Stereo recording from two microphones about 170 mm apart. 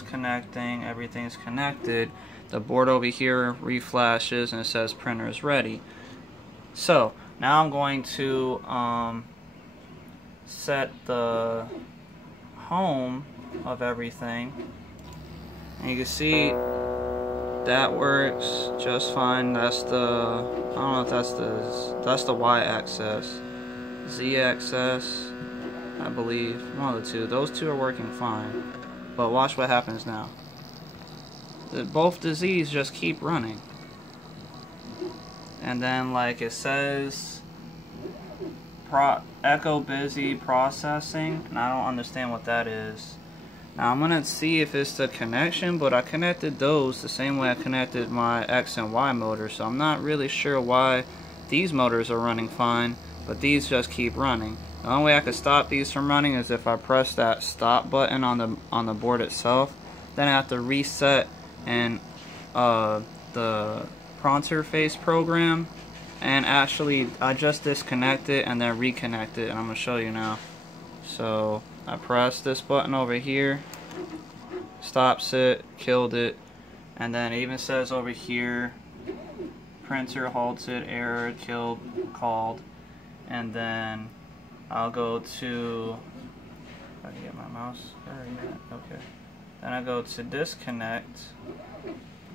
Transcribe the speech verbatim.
connecting, everything's connected. The board over here reflashes and it says printer is ready. So now I'm going to um, set the home of everything, and you can see that works just fine. That's the, I don't know if that's the, that's the Y axis, Z axis, I believe, one of the two. Those two are working fine. But watch what happens now. Both the Z's just keep running. And then, like, it says pro echo busy processing, and I don't understand what that is. Now I'm gonna see if it's the connection, but I connected those the same way I connected my X and Y motor, so I'm not really sure why these motors are running fine, but these just keep running. The only way I could stop these from running is if I press that stop button on the on the board itself. Then I have to reset and uh, the Pronterface program, and actually I just disconnect it and then reconnect it, and I'm gonna show you now. So I press this button over here, stops it, killed it, and then it even says over here, printer halted, error, killed, called, and then I'll go to, if I can get my mouse, where are you at? Okay. Then I go to disconnect,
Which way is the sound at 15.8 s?
15° right (ahead or behind).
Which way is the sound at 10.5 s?
10° right (ahead or behind).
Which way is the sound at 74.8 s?
5° right (ahead or behind).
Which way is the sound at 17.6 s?
10° right (ahead or behind).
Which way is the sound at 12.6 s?
10° right (ahead or behind).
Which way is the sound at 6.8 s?
5° right (ahead or behind).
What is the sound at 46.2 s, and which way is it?
Speech, 5° left (ahead or behind).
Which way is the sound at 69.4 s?
Centre (ahead or behind).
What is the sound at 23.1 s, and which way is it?
Speech, 10° right (ahead or behind).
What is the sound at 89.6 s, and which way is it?
Speech, 10° right (ahead or behind).